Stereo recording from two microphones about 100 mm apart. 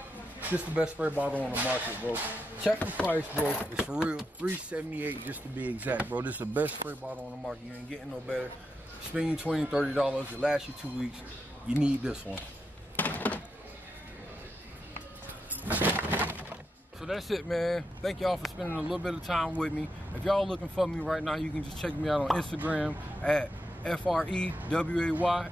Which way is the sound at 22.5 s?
15° right (ahead or behind).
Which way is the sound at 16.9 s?
Centre (ahead or behind).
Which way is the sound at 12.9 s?
15° left (ahead or behind).